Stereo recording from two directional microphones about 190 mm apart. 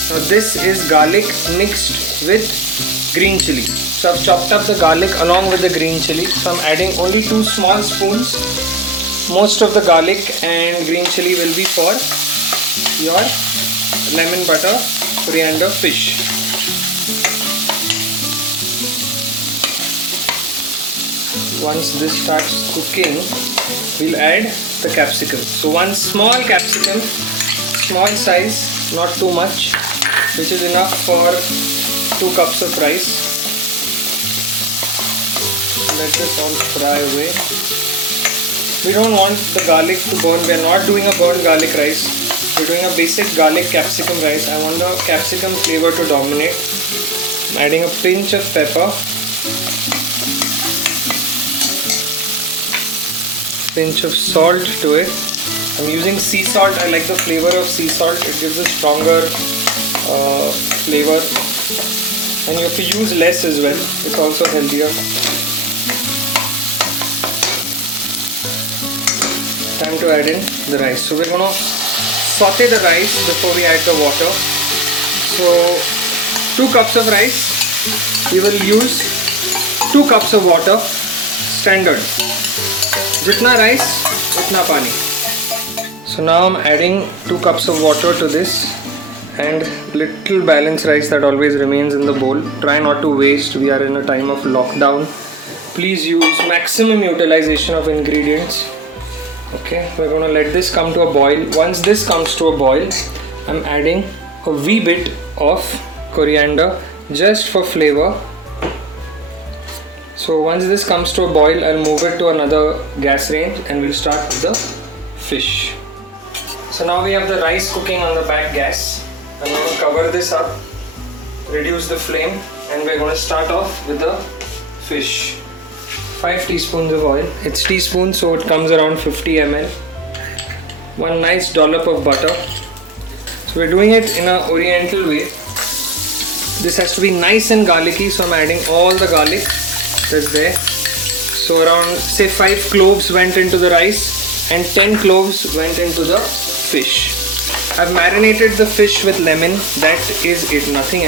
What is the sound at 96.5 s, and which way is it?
Speech, 35° right (ahead or behind).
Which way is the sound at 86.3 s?
30° right (ahead or behind).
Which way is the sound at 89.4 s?
10° right (ahead or behind).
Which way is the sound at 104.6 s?
25° right (ahead or behind).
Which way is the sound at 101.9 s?
30° right (ahead or behind).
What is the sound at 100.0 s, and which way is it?
Speech, 55° right (ahead or behind).